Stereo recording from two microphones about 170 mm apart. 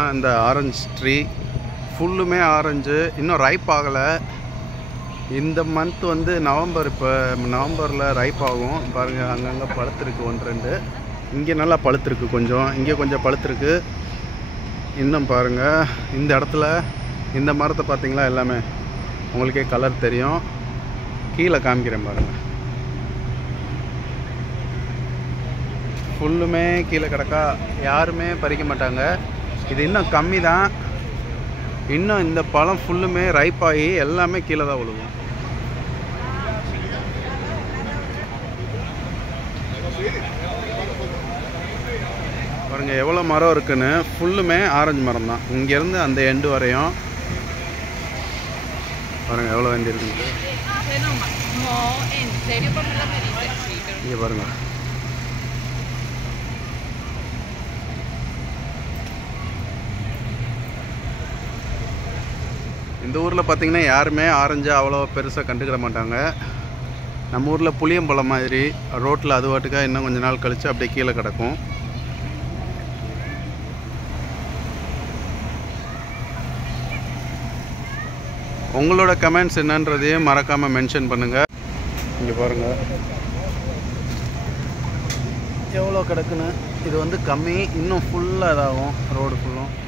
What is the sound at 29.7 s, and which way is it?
Speech, 15° left (ahead or behind).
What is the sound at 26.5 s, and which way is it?
Speech, centre (ahead or behind).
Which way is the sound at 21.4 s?
5° left (ahead or behind).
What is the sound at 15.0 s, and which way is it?
Speech, 5° right (ahead or behind).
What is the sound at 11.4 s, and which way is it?
Speech, 5° right (ahead or behind).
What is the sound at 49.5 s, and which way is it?
Speech, 10° right (ahead or behind).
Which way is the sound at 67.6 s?
5° right (ahead or behind).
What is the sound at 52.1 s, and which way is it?
Speech, 50° left (ahead or behind).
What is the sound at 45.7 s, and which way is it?
Speech, centre (ahead or behind).